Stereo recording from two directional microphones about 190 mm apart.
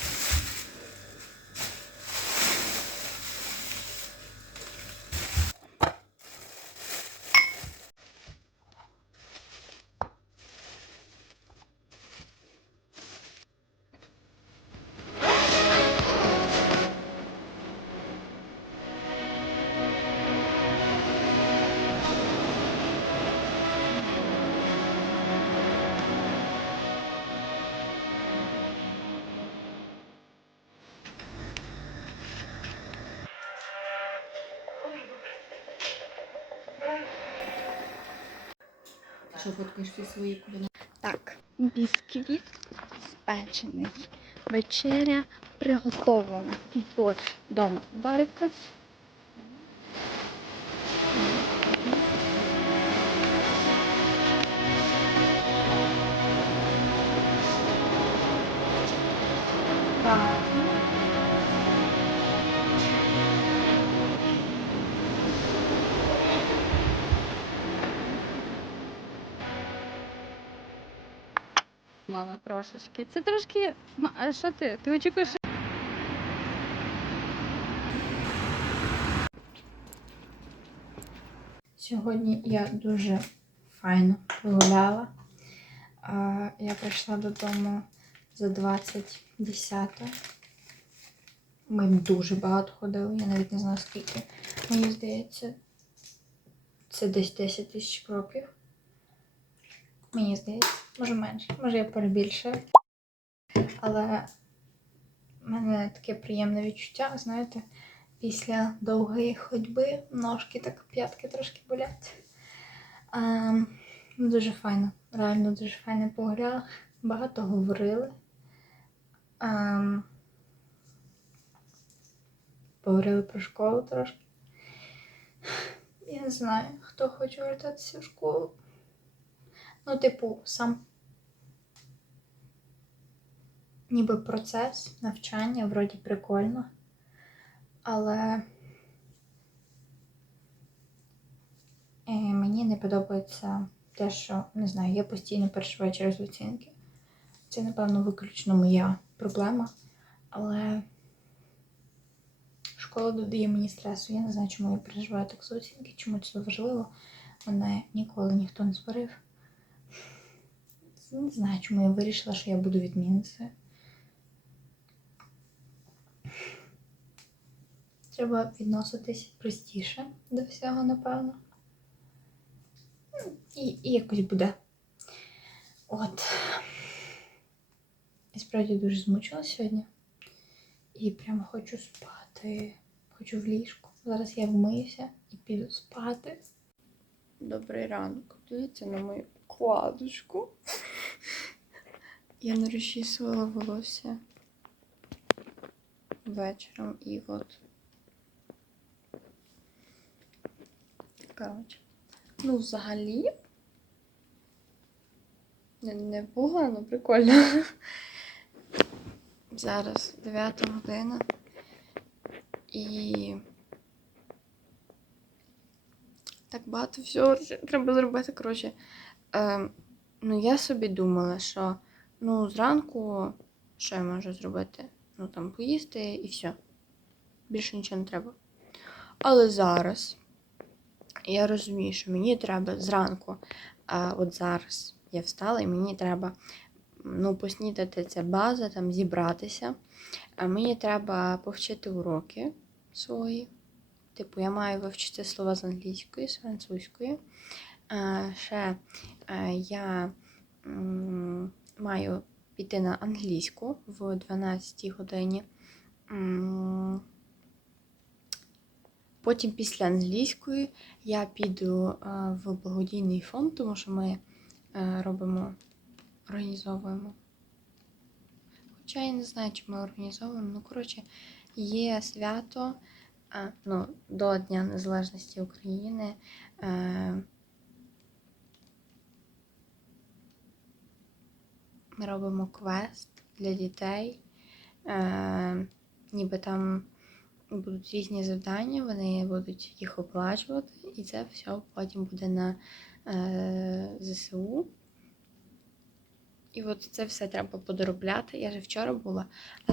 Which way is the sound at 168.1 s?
Centre (ahead or behind).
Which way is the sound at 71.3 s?
Centre (ahead or behind).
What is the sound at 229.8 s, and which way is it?
Speech, centre (ahead or behind).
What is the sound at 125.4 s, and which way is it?
Gasp, 5° left (ahead or behind).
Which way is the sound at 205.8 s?
Centre (ahead or behind).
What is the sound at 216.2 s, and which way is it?
Speech, centre (ahead or behind).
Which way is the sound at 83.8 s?
5° right (ahead or behind).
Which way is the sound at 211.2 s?
45° left (ahead or behind).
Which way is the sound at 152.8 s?
5° left (ahead or behind).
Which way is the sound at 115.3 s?
10° left (ahead or behind).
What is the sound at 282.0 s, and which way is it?
Speech, centre (ahead or behind).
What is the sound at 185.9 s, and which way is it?
Speech, 5° left (ahead or behind).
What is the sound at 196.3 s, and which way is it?
Speech, 5° right (ahead or behind).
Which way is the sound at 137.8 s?
5° left (ahead or behind).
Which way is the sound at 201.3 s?
5° right (ahead or behind).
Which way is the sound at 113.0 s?
10° left (ahead or behind).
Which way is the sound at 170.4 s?
Centre (ahead or behind).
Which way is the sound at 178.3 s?
Centre (ahead or behind).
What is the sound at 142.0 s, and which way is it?
Speech, 5° left (ahead or behind).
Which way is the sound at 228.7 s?
Centre (ahead or behind).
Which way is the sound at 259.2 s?
Centre (ahead or behind).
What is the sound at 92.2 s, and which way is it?
Speech, centre (ahead or behind).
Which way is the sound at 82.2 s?
5° right (ahead or behind).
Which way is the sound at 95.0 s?
10° left (ahead or behind).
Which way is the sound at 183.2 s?
5° left (ahead or behind).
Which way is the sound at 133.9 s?
Centre (ahead or behind).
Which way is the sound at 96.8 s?
Centre (ahead or behind).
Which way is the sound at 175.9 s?
10° left (ahead or behind).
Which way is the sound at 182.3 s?
15° left (ahead or behind).